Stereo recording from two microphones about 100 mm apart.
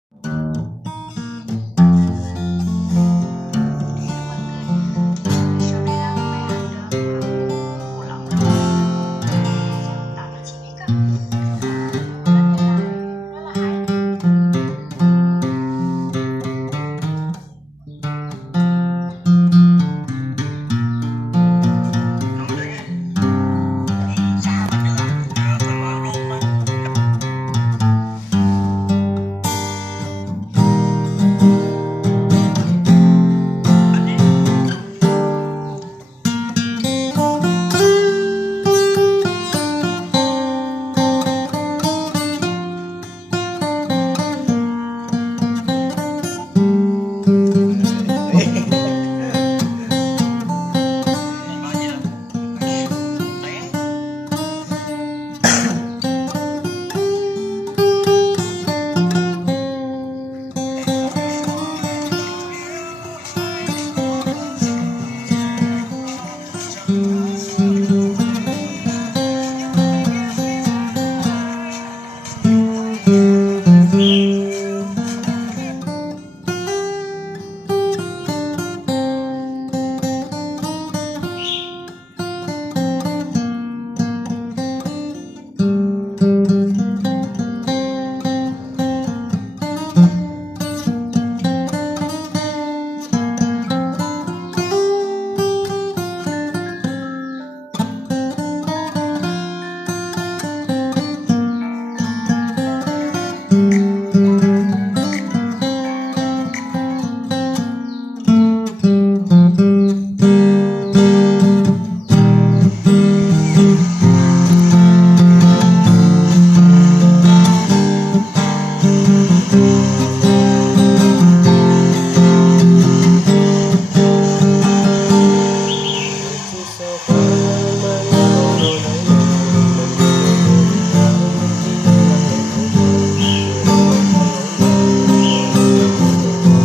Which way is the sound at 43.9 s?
5° right (ahead or behind).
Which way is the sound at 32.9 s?
5° right (ahead or behind).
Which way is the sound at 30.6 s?
10° right (ahead or behind).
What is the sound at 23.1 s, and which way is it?
Music, 20° right (ahead or behind).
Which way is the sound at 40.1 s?
5° right (ahead or behind).